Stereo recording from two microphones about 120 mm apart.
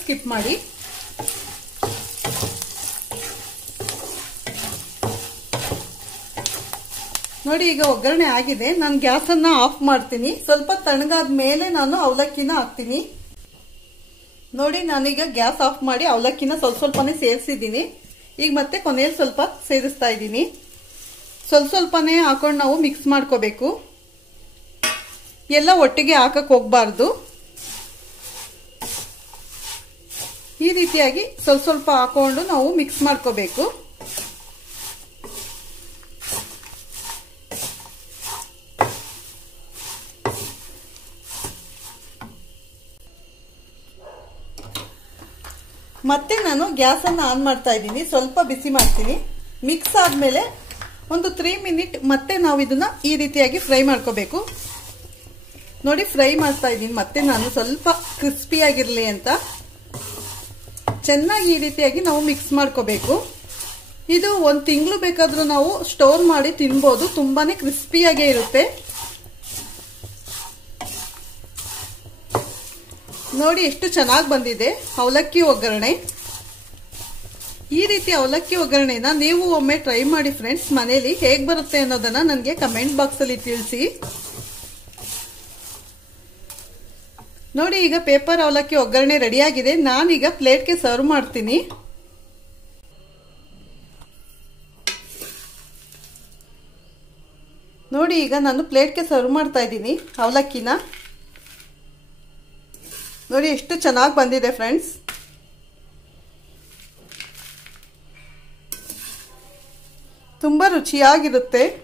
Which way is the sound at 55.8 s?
15° left (ahead or behind).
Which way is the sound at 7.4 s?
15° left (ahead or behind).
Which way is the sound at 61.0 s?
15° left (ahead or behind).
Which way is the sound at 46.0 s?
5° left (ahead or behind).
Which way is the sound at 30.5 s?
15° left (ahead or behind).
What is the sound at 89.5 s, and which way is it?
Speech, 5° left (ahead or behind).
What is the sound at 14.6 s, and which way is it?
Speech, 15° left (ahead or behind).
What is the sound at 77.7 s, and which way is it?
A woman's voice, 10° left (ahead or behind).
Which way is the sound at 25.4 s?
Centre (ahead or behind).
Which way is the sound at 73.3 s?
15° left (ahead or behind).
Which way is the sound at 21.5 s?
10° left (ahead or behind).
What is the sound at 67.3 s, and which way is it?
A woman's voice, 15° left (ahead or behind).